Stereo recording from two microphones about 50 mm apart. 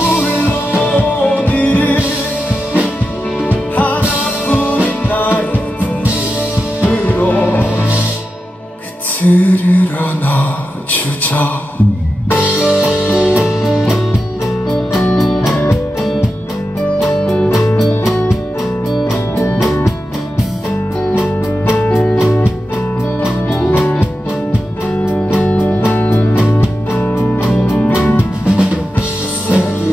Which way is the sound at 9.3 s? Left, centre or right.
Left.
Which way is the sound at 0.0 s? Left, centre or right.
Left.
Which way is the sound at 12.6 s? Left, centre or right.
Right.